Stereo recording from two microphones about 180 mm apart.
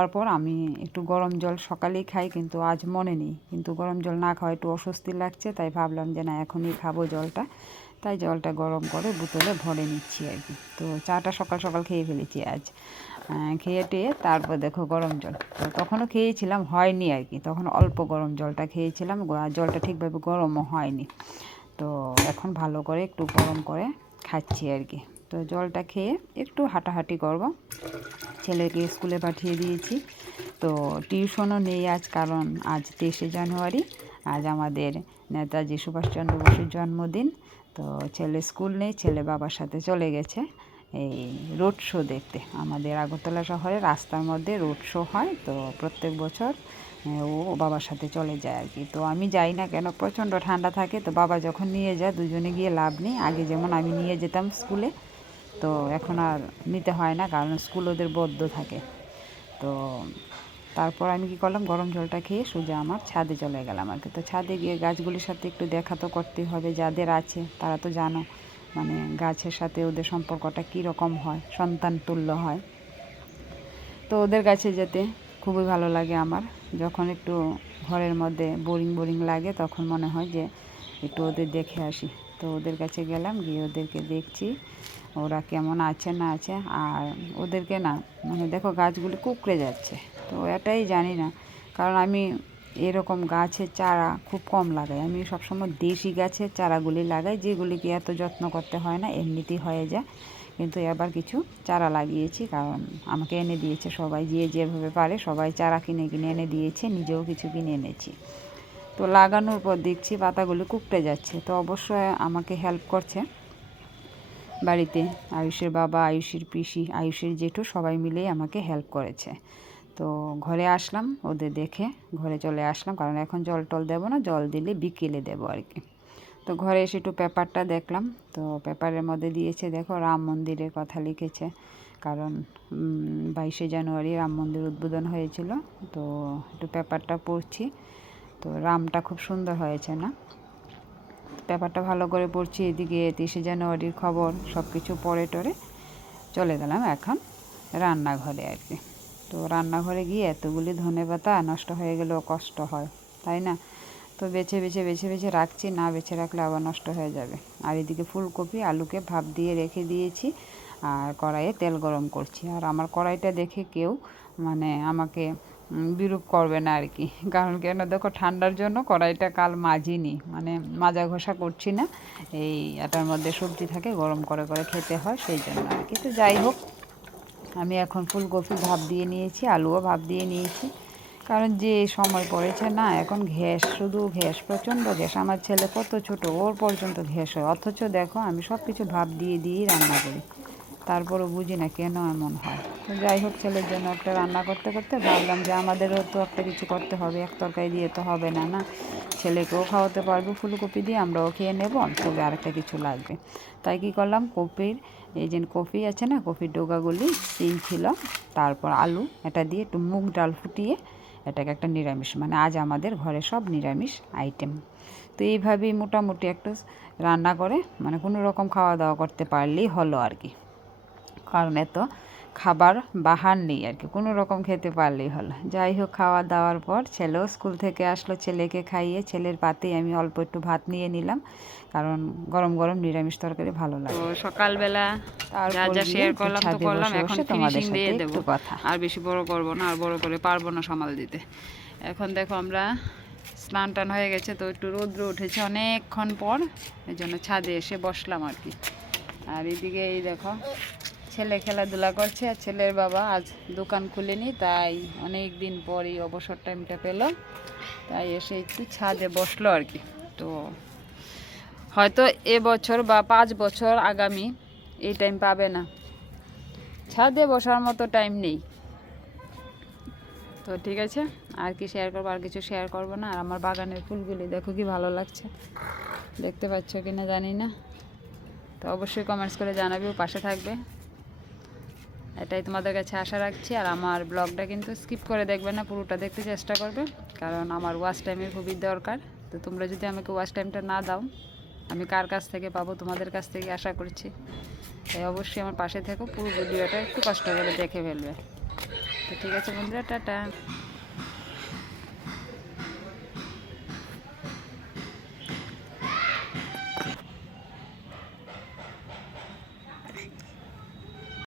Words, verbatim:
তারপর আমি একটু গরম জল সকালেই খাই, কিন্তু আজ মনে নেই, কিন্তু গরম জল না খাওয়া একটু অস্বস্তি লাগছে, তাই ভাবলাম যে না এখনই খাবো জলটা, তাই জলটা গরম করে বোতলে ভরে নিচ্ছি আর কি। তো চাটা সকাল সকাল খেয়ে ফেলেছি আজ, খেয়ে টেয়ে তারপর দেখো গরম জল, তো তখনও খেয়েছিলাম হয়নি আর কি, তখন অল্প গরম জলটা খেয়েছিলাম, জলটা ঠিকভাবে গরমও হয়নি। তো এখন ভালো করে একটু গরম করে খাচ্ছি আর কি। তো জলটা খেয়ে একটু হাঁটাহাঁটি করব, ছেলেকে স্কুলে পাঠিয়ে দিয়েছি। তো টিউশনও নেই আজ, কারণ আজ তেইশে জানুয়ারি, আজ আমাদের নেতাজি সুভাষচন্দ্র বসুর জন্মদিন। তো ছেলে স্কুল নেই, ছেলে বাবার সাথে চলে গেছে এই রোড শো দেখতে। আমাদের আগরতলা শহরে রাস্তার মধ্যে রোড শো হয়, তো প্রত্যেক বছর ও বাবার সাথে চলে যায় আর কি। তো আমি যাই না, কেন প্রচণ্ড ঠান্ডা থাকে, তো বাবা যখন নিয়ে যায় দুজনে গিয়ে লাভ নেই। আগে যেমন আমি নিয়ে যেতাম স্কুলে, তো এখন আর নিতে হয় না, কারণ স্কুল ওদের বদ্ধ থাকে। তো তারপর আমি কি করলাম, গরম জলটা খেয়ে সোজা আমার ছাদে চলে গেলাম আর কি। তো ছাদে গিয়ে গাছগুলির সাথে একটু দেখা তো করতেই হবে, যাদের আছে তারা তো জানো মানে গাছের সাথে ওদের সম্পর্কটা কীরকম হয়, সন্তান তুল্য হয়। তো ওদের কাছে যেতে খুবই ভালো লাগে আমার। যখন একটু ঘরের মধ্যে বোরিং বোরিং লাগে, তখন মনে হয় যে একটু ওদের দেখে আসি। তো ওদের কাছে গেলাম, গিয়ে ওদেরকে দেখছি ওরা কেমন আছে না আছে। আর ওদেরকে না মানে দেখো গাছগুলি কুঁকড়ে যাচ্ছে, তো এটাই জানি না, কারণ আমি এরকম গাছের চারা খুব কম লাগাই। আমি সবসময় দেশি গাছের চারাগুলি লাগাই, যেগুলিকে এত যত্ন করতে হয় না, এমনিতেই হয়ে যায়। কিন্তু এবার কিছু চারা লাগিয়েছি, কারণ আমাকে এনে দিয়েছে সবাই, যে যেভাবে পারে সবাই চারা কিনে কিনে এনে দিয়েছে, নিজেও কিছু কিনে এনেছি। তো লাগানোর পর দেখছি পাতাগুলি কুঁকড়ে যাচ্ছে। তো অবশ্যই আমাকে হেল্প করছে বাড়িতে আয়ুষের বাবা, আয়ুষের পিসি, আয়ুষের জেঠু সবাই মিলেই আমাকে হেল্প করেছে। তো ঘরে আসলাম, ওদের দেখে ঘরে চলে আসলাম, কারণ এখন জল টল দেবো না, জল দিলে বিকেলে দেবো আর কি। তো ঘরে এসে একটু পেপারটা দেখলাম, তো পেপারের মধ্যে দিয়েছে দেখো রাম মন্দিরের কথা লিখেছে, কারণ বাইশে জানুয়ারি রাম মন্দির উদ্বোধন হয়েছিল। তো একটু পেপারটা পড়ছি, তো রামটা খুব সুন্দর হয়েছে না, পেপারটা ভালো করে পড়ছি। এদিকে তেইশে জানুয়ারির খবর সব কিছু পড়ে টরে চলে গেলাম এখন রান্নাঘরে আর কি। তো রান্নাঘরে গিয়ে এতগুলি ধনেপাতা নষ্ট হয়ে গেলেও কষ্ট হয়, তাই না? তো বেছে বেছে বেছে বেছে রাখছি, না বেছে রাখলে আবার নষ্ট হয়ে যাবে। আর এদিকে ফুলকপি আলুকে ভাপ দিয়ে রেখে দিয়েছি আর কড়াইয়ে তেল গরম করছি। আর আমার কড়াইটা দেখে কেউ মানে আমাকে বিরূপ করবে না আর কি, কারণ কেন দেখো ঠান্ডার জন্য কড়াইটা কাল মাজিনি, মানে মাজা ঘষা করছি না, এই এটার মধ্যে সবজি থাকে গরম করে করে খেতে হয় সেই জন্য আর কি। তো যাই হোক, আমি এখন ফুলকপি ভাপ দিয়ে নিয়েছি, আলুও ভাপ দিয়ে নিয়েছি, কারণ যে সময় পড়েছে না এখন গ্যাস, শুধু গ্যাস, প্রচণ্ড গ্যাস। আমার ছেলে কত ছোট, ওর পর্যন্ত গ্যাস হয়, অথচ দেখো আমি সব কিছু ভাপ দিয়ে দিয়েই রান্না করি, তারপরও বুঝি না কেন এমন হয়। তো যাই হোক, ছেলের জন্য একটা রান্না করতে করতে ভাবলাম যে আমাদেরও তো একটা কিছু করতে হবে, এক তরকারি দিয়ে তো হবে না, না ছেলেকেও খাওয়াতে পারবো ফুলকপি দিয়ে, আমরাও খেয়ে নেব, তবে আরেকটা কিছু লাগবে। তাই কি করলাম, কপির এই যে কপি আছে না, কপির ডোগাগুলি সিম ছিল, তারপর আলু, এটা দিয়ে একটু মুগ ডাল ফুটিয়ে এটাকে একটা নিরামিষ, মানে আজ আমাদের ঘরে সব নিরামিষ আইটেম। তো এইভাবেই মোটামুটি একটু রান্না করে মানে কোনো রকম খাওয়া দাওয়া করতে পারলেই হলো আর কি, কারণ এত খাবার বাহার নেই আর কি, কোনো রকম খেতে পারলেই হলো। যাই হোক, খাওয়া দাওয়ার পর ছেলেও স্কুল থেকে আসলো, ছেলেকে খাইয়ে ছেলের পাতেই আমি অল্প একটু ভাত নিয়ে নিলাম, কারণ গরম গরম নিরামিষ তরকারি ভালো লাগে। তো সকালবেলা যা যা শেয়ার করলাম তো করলাম, এখন ফিনিশিং দিয়ে দেবো, আর বেশি বড় করব না, আর বড় করে পারবো না সামাল দিতে। এখন দেখো আমরা স্নান টান হয়ে গেছে, তো একটু রৌদ্র উঠেছে অনেকক্ষণ পর, এই জন্য ছাদে এসে বসলাম আর কি। আর এদিকে এই দেখো ছেলে খেলাধুলা করছে, আর ছেলের বাবা আজ দোকান খুলেনি, তাই অনেক দিন পর এই অবসর টাইমটা পেল, তাই এসে একটু ছাদে বসলো আর কি। তো হয়তো এবছর বা পাঁচ বছর আগামী এই টাইম পাবে না, ছাদে বসার মতো টাইম নেই। তো ঠিক আছে, আর কি শেয়ার করবো, আর কিছু শেয়ার করবো না। আর আমার বাগানের ফুলগুলি দেখো কি ভালো লাগছে, দেখতে পাচ্ছ কি না জানি না, তো অবশ্যই কমেন্টস করে জানাবে, পাশে থাকবে, এটাই তোমাদের কাছে আশা রাখছি। আর আমার ব্লগটা কিন্তু স্কিপ করে দেখবে না, পুরোটা দেখতে চেষ্টা করবে, কারণ আমার ওয়াচ টাইমের খুবই দরকার। তো তোমরা যদি আমাকে ওয়াচ টাইমটা না দাও, আমি কার কাছ থেকে পাবো, তোমাদের কাছ থেকে আশা করছি। তাই অবশ্যই আমার পাশে থেকো, পুরো ভিডিওটা একটু কষ্ট করে দেখে ফেলবে। তো ঠিক আছে বন্ধুরা, টাটা।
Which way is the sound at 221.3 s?
5° left (ahead or behind).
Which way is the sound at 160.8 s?
5° right (ahead or behind).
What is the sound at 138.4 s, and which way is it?
Speech, centre (ahead or behind).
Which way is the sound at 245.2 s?
Centre (ahead or behind).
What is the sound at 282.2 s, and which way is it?
A woman's voice, centre (ahead or behind).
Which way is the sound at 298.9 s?
60° right (ahead or behind).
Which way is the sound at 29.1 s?
Centre (ahead or behind).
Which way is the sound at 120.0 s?
15° right (ahead or behind).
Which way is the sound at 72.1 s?
10° right (ahead or behind).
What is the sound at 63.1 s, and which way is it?
Speech, 5° left (ahead or behind).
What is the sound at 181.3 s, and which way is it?
Speech, centre (ahead or behind).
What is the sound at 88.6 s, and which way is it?
Speech, 10° right (ahead or behind).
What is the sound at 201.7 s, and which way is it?
Speech, 10° right (ahead or behind).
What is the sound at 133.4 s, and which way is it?
Speech, 5° left (ahead or behind).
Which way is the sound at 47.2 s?
10° right (ahead or behind).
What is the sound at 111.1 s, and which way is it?
Speech, 10° right (ahead or behind).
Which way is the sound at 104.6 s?
5° left (ahead or behind).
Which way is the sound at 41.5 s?
Centre (ahead or behind).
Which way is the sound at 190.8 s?
Centre (ahead or behind).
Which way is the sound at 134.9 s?
5° left (ahead or behind).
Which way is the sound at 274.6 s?
20° left (ahead or behind).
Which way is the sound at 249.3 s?
15° right (ahead or behind).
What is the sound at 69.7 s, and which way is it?
Speech, 10° right (ahead or behind).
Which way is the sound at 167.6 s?
Centre (ahead or behind).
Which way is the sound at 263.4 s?
Centre (ahead or behind).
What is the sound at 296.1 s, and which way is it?
Speech, 60° right (ahead or behind).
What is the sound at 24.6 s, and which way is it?
A woman's voice, centre (ahead or behind).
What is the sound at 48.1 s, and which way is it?
Speech, 10° right (ahead or behind).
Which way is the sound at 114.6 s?
Centre (ahead or behind).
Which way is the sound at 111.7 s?
5° left (ahead or behind).